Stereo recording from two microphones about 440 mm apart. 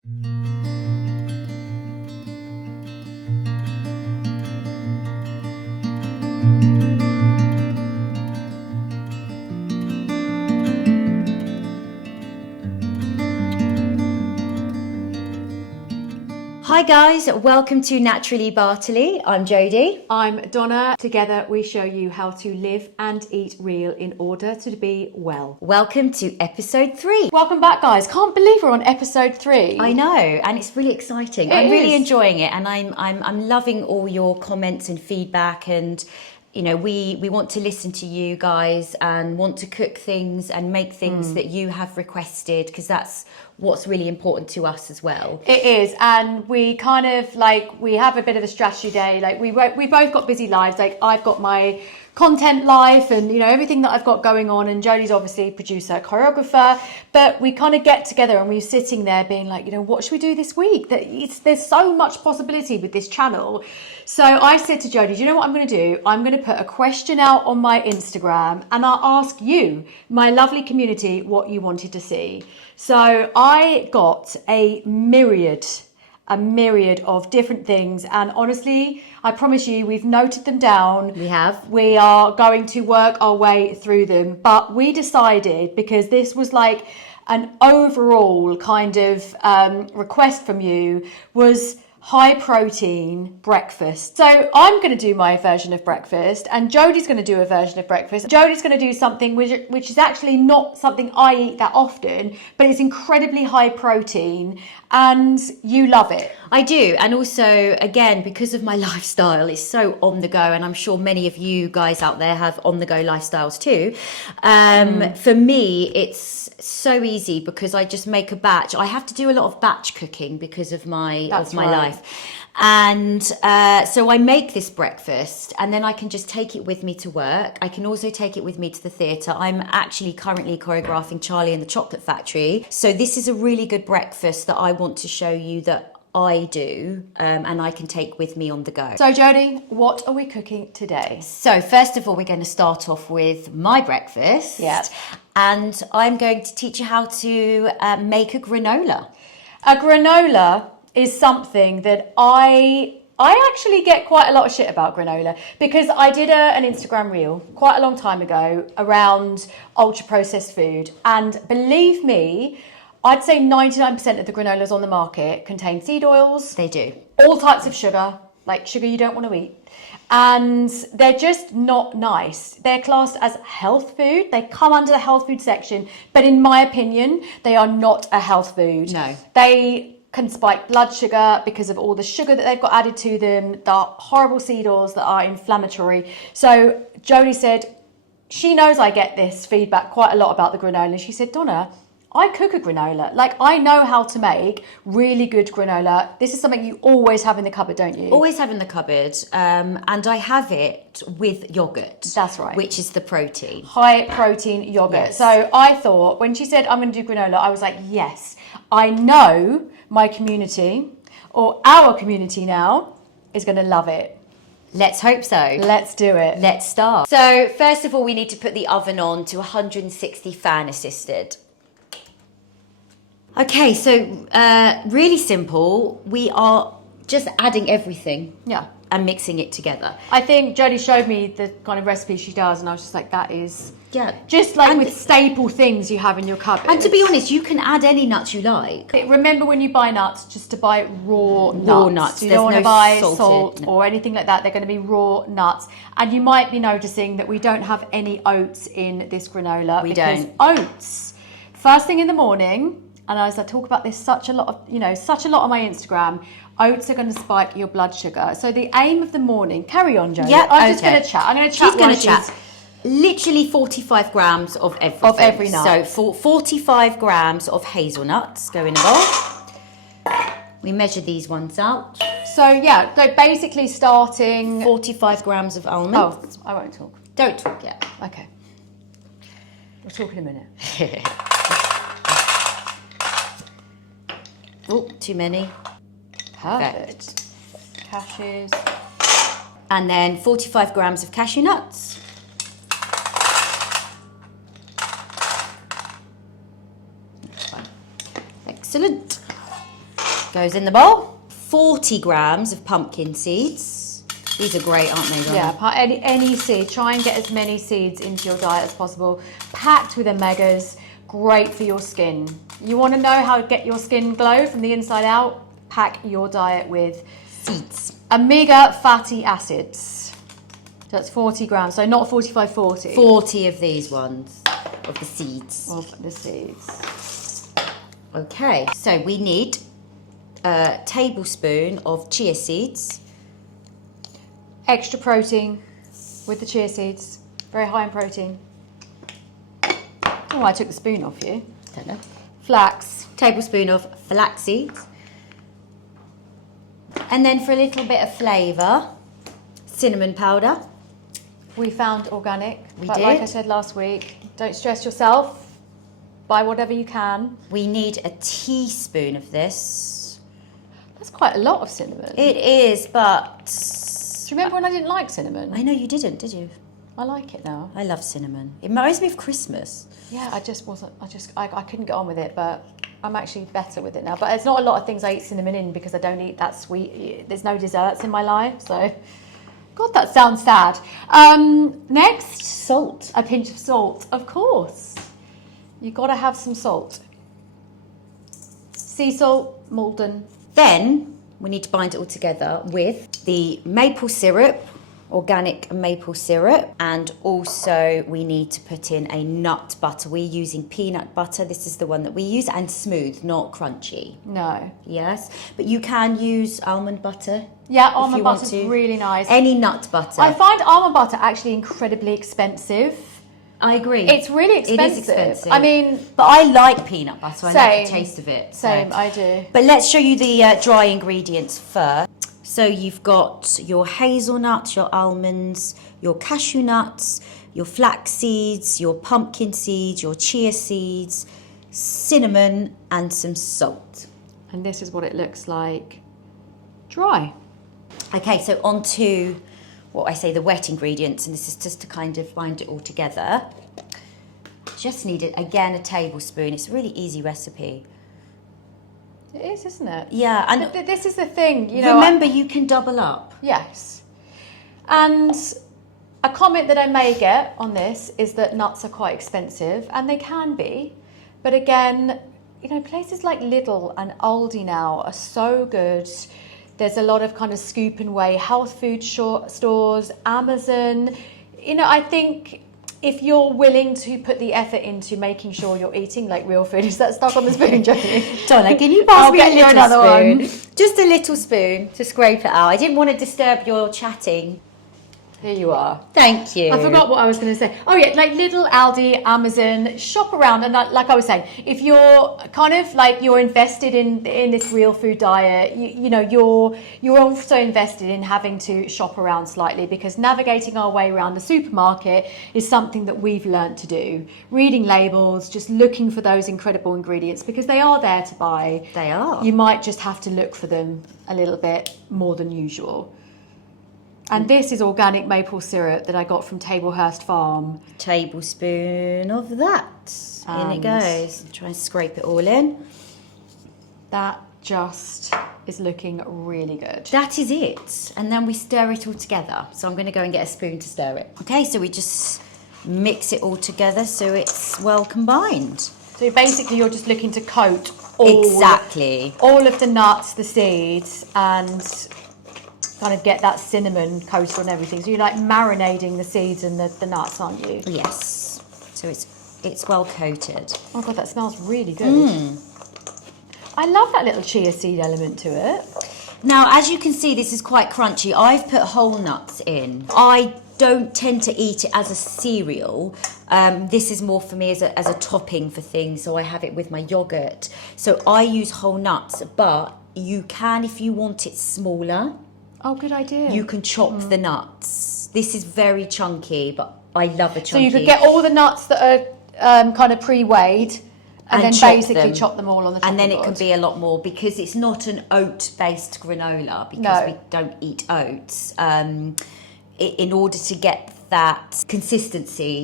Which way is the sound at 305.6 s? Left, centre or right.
Right.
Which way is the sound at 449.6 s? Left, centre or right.
Right.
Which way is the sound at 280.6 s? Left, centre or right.
Left.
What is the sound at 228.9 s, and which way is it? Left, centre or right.
A woman's voice, left.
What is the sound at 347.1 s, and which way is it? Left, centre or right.
A woman's voice, left.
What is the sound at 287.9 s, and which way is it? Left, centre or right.
Speech, right.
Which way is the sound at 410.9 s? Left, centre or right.
Right.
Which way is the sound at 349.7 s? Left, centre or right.
Left.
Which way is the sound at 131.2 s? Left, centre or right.
Left.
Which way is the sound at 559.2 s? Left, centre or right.
Left.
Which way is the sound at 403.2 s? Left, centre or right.
Left.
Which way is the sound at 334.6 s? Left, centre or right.
Right.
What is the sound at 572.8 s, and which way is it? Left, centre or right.
A woman's voice, right.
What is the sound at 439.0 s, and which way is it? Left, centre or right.
A woman's voice, left.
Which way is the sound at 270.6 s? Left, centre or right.
Left.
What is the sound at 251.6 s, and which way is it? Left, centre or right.
A woman's voice, right.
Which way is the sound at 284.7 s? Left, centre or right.
Left.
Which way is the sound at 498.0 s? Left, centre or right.
Right.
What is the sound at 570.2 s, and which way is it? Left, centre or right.
A woman's voice, left.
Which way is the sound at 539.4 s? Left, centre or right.
Right.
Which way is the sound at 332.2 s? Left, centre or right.
Left.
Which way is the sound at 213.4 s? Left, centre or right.
Right.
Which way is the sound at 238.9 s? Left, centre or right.
Right.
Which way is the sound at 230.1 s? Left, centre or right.
Right.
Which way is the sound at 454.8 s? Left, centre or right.
Right.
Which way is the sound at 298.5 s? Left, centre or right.
Left.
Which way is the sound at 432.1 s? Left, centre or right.
Left.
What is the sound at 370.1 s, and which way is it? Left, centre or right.
A woman's voice, right.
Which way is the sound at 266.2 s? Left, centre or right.
Left.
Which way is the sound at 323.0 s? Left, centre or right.
Left.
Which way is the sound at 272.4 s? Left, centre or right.
Right.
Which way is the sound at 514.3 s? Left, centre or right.
Right.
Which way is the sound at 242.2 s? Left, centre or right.
Right.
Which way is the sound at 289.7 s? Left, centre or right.
Left.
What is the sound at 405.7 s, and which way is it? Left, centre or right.
Speech, left.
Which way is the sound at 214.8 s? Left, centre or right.
Left.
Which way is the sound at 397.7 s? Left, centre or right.
Left.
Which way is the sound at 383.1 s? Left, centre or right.
Right.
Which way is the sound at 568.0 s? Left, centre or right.
Left.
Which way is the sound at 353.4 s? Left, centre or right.
Right.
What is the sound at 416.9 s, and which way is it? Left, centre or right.
A woman's voice, left.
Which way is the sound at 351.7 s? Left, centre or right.
Right.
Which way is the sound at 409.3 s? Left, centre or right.
Left.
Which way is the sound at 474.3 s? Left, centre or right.
Right.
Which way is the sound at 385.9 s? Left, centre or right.
Right.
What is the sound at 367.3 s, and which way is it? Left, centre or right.
A woman's voice, right.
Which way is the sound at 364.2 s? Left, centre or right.
Right.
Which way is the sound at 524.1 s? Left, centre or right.
Right.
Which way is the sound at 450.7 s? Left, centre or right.
Right.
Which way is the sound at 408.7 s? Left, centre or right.
Right.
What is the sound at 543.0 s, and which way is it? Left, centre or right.
A woman's voice, right.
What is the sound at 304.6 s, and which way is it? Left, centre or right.
A woman's voice, left.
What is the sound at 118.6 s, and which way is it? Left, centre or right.
A woman's voice, left.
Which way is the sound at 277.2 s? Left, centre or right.
Left.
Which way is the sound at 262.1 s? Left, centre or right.
Left.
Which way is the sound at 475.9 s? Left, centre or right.
Right.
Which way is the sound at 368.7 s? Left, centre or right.
Left.